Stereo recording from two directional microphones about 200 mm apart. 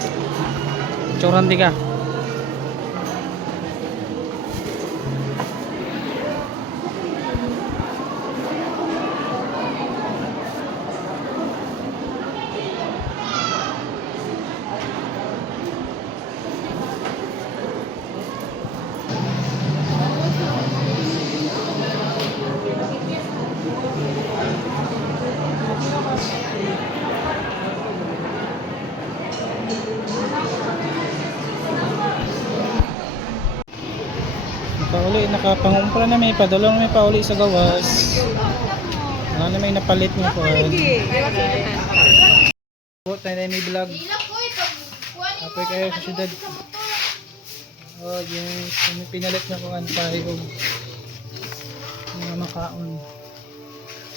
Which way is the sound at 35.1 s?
20° right (ahead or behind).